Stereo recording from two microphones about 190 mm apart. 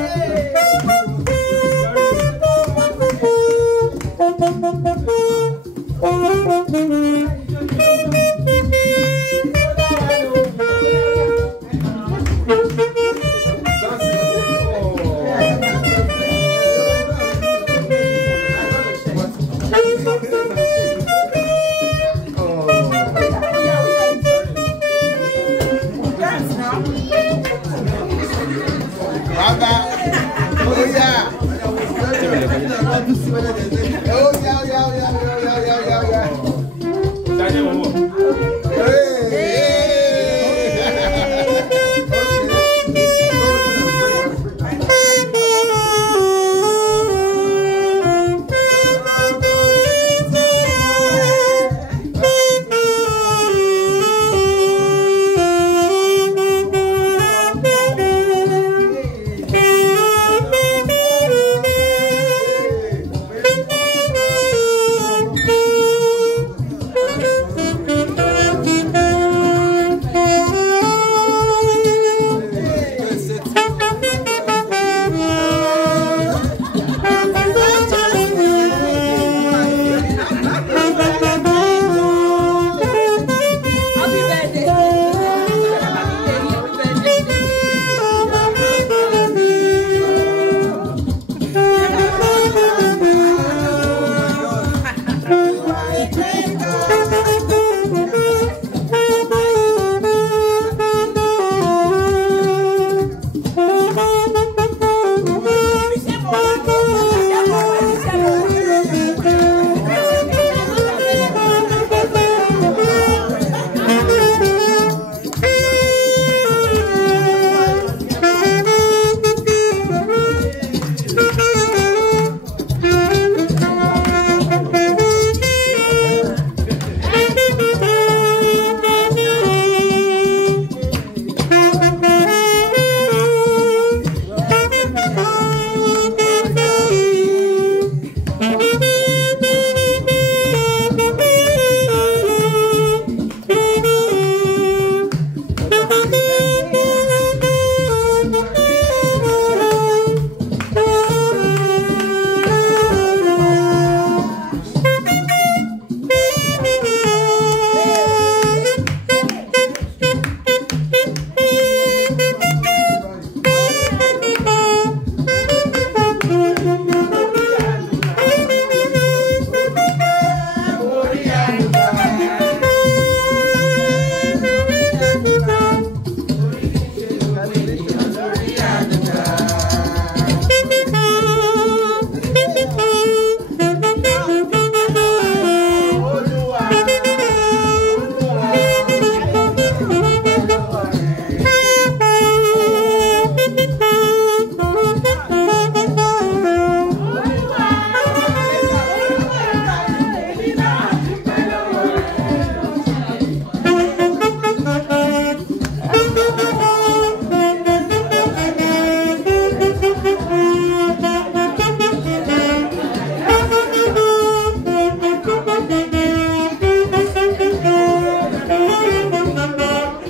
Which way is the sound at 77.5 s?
45° right (ahead or behind).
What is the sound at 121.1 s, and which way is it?
Music, 50° left (ahead or behind).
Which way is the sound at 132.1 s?
50° left (ahead or behind).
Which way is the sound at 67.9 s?
30° right (ahead or behind).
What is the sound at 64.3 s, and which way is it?
Music, 30° right (ahead or behind).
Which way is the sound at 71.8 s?
50° right (ahead or behind).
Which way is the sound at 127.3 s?
35° left (ahead or behind).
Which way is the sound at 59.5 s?
45° right (ahead or behind).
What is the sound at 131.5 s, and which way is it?
Music, 50° left (ahead or behind).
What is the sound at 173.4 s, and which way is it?
Music, 10° left (ahead or behind).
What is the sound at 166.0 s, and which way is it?
Music, 10° right (ahead or behind).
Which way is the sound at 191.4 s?
55° right (ahead or behind).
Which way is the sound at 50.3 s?
30° right (ahead or behind).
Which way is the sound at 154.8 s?
50° right (ahead or behind).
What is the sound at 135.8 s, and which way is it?
Music, 25° right (ahead or behind).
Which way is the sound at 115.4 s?
55° left (ahead or behind).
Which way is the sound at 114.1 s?
50° left (ahead or behind).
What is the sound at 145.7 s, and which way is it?
Music, 25° right (ahead or behind).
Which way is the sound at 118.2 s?
55° left (ahead or behind).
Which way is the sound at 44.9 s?
20° right (ahead or behind).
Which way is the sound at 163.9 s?
35° right (ahead or behind).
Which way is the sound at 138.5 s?
35° right (ahead or behind).